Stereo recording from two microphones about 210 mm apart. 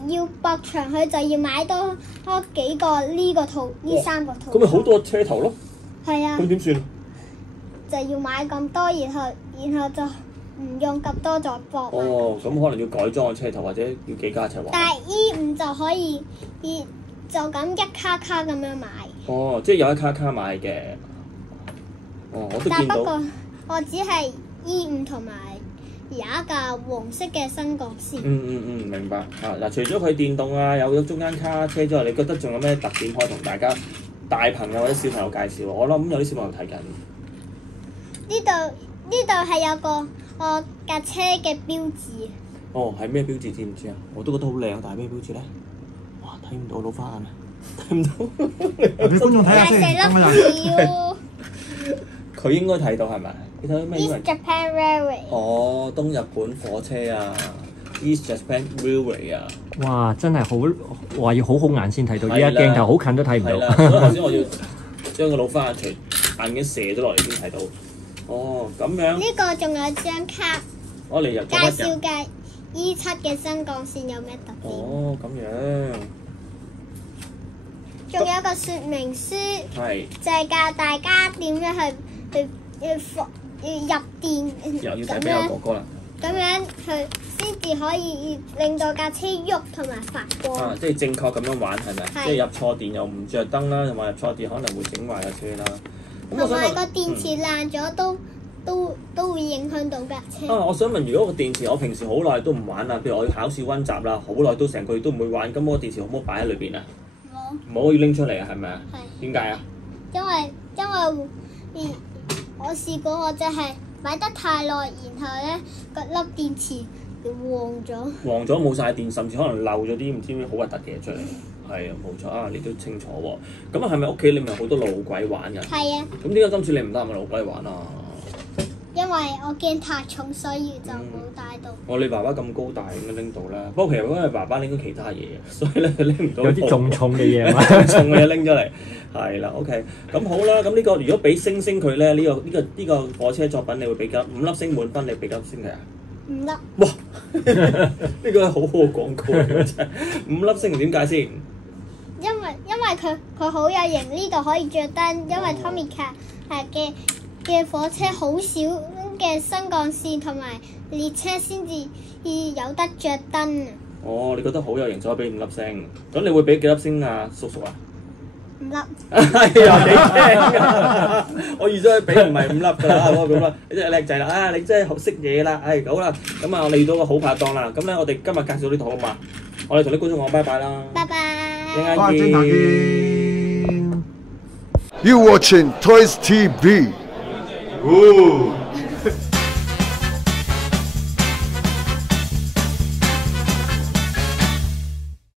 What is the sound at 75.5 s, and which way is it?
Speech, 15° right (ahead or behind).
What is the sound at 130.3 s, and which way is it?
Speech, centre (ahead or behind).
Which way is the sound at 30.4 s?
15° right (ahead or behind).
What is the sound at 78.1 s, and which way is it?
Speech, centre (ahead or behind).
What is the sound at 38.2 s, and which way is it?
A child's voice, centre (ahead or behind).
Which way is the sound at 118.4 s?
15° right (ahead or behind).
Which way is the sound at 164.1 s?
15° right (ahead or behind).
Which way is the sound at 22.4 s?
Centre (ahead or behind).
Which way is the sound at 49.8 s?
Centre (ahead or behind).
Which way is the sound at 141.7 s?
Centre (ahead or behind).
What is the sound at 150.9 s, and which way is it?
Speech, centre (ahead or behind).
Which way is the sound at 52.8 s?
15° right (ahead or behind).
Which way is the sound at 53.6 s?
Centre (ahead or behind).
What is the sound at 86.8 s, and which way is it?
A child's voice, centre (ahead or behind).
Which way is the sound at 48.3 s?
Centre (ahead or behind).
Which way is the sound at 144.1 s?
15° right (ahead or behind).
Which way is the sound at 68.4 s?
15° right (ahead or behind).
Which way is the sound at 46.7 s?
15° right (ahead or behind).